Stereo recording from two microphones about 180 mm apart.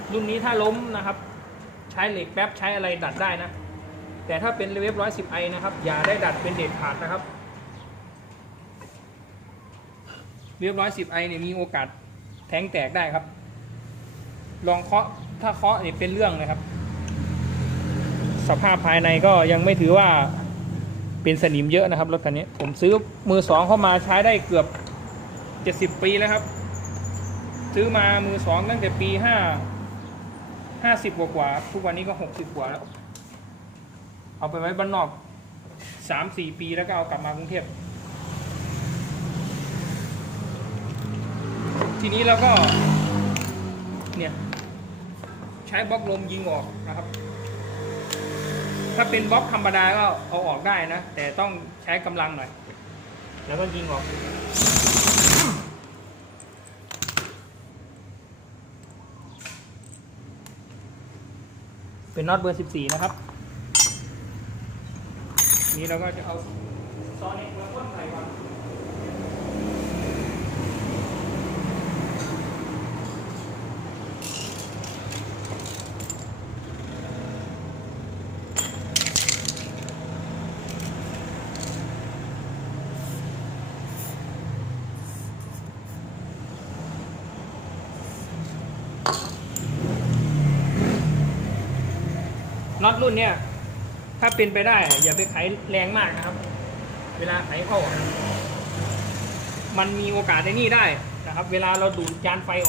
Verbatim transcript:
รุ่นนี้ถ้าล้มนะครับใช้เหล็กแป๊บใช้อะไรดัดได้นะแต่ถ้าเป็นเวฟร้อยสิบไอนะครับอย่าได้ดัดเป็นเด็ดขาดนะครับเวฟร้อยสิบไอเนี่ยมีโอกาสแทงแตกได้ครับลองเคาะถ้าเคาะเนี่ยเป็นเรื่องเลยครับสภาพภายในก็ยังไม่ถือว่าเป็นสนิมเยอะนะครับรถคันนี้ผมซื้อมือสองเข้ามาใช้ได้เกือบเจ็ดสิบปีแล้วครับซื้อมามือสองตั้งแต่ปีห้าห้าสิบกว่าๆทุกวันนี้ก็หกสิบกว่าแล้วเอาไปไว้บ้านนอกสามสี่ปีแล้วก็เอากลับมากรุงเทพทีนี้เราก็เนี่ยใช้บล็อกลมยิงออกนะครับถ้าเป็นบล็อกธรรมดาก็เอาออกได้นะแต่ต้องใช้กำลังหน่อยแล้วก็ยิงออกเป็นน็อตเบอร์สิบสี่นะครับนี้เราก็จะเอาซอนิกมาพ่นใส่ก่อนน็อตรุ่นเนี้ยถ้าเป็นไปได้อย่าไปไขแรงมากนะครับเวลาไขเข้ามันมีโอกาสในนี่ได้นะครับเวลาเราดูดจานไฟออก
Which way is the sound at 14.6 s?
50° right (ahead or behind).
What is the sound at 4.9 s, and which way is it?
Speech, 30° right (ahead or behind).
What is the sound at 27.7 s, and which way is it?
Speech, 50° right (ahead or behind).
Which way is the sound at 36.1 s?
45° right (ahead or behind).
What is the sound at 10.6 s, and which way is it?
Speech, 45° right (ahead or behind).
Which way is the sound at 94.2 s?
60° right (ahead or behind).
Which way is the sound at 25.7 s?
45° right (ahead or behind).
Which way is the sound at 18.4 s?
45° right (ahead or behind).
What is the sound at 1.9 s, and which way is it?
Speech, 30° right (ahead or behind).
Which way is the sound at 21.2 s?
40° right (ahead or behind).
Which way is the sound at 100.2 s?
60° right (ahead or behind).